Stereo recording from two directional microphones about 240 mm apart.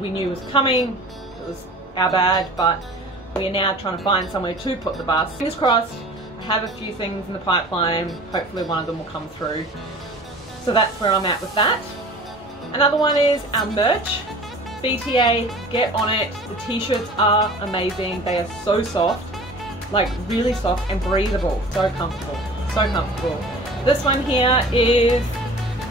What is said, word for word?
We knew it was coming, it was our bad, but we are now trying to find somewhere to put the bus. Fingers crossed, I have a few things in the pipeline, hopefully one of them will come through. So that's where I'm at with that. Another one is our merch. B T A, get on it. The t-shirts are amazing. They are so soft, like really soft and breathable. So comfortable, so comfortable. This one here is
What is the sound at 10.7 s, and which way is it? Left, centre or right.
A woman's voice, centre.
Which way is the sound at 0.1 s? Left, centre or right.
Left.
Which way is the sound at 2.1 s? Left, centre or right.
Centre.